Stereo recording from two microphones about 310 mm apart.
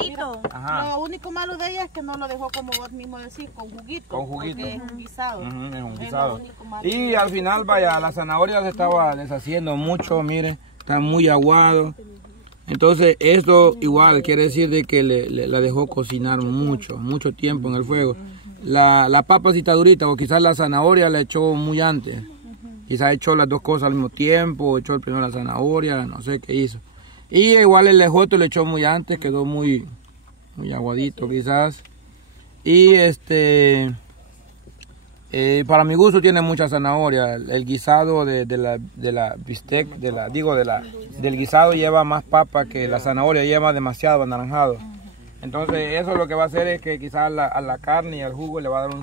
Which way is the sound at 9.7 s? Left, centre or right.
Centre.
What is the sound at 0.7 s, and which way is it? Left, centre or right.
Speech, centre.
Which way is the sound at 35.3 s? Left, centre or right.
Centre.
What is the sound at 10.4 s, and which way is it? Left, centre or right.
Speech, centre.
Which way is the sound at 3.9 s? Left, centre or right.
Centre.